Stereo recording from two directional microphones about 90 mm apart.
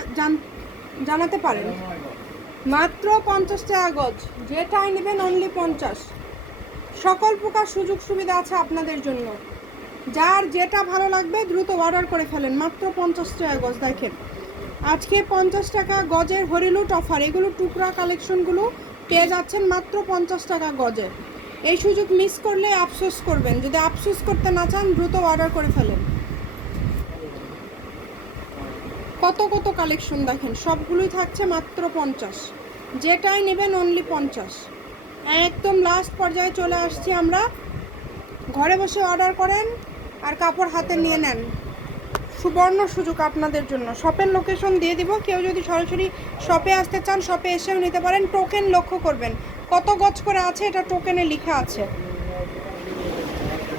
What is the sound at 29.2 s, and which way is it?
A woman's voice, 70° right (ahead or behind).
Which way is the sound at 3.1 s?
50° right (ahead or behind).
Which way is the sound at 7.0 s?
30° right (ahead or behind).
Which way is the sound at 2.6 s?
30° right (ahead or behind).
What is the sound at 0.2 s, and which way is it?
A child's voice, 55° right (ahead or behind).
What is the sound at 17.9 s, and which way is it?
A woman's voice, 60° right (ahead or behind).